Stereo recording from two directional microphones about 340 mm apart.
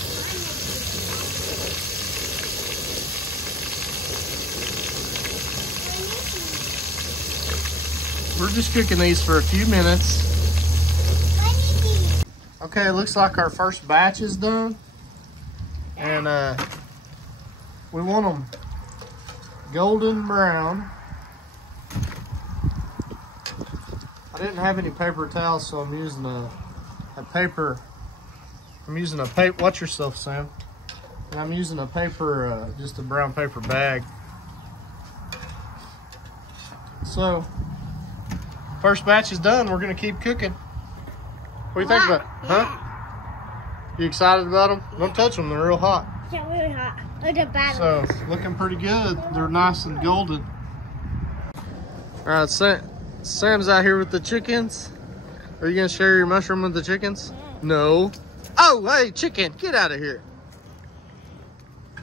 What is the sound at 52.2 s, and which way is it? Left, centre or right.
Speech, centre.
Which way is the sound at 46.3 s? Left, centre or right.
Centre.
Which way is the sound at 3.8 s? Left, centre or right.
Centre.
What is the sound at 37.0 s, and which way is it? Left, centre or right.
Speech, centre.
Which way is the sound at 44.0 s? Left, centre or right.
Centre.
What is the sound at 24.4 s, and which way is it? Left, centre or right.
Speech, centre.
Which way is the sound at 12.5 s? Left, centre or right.
Centre.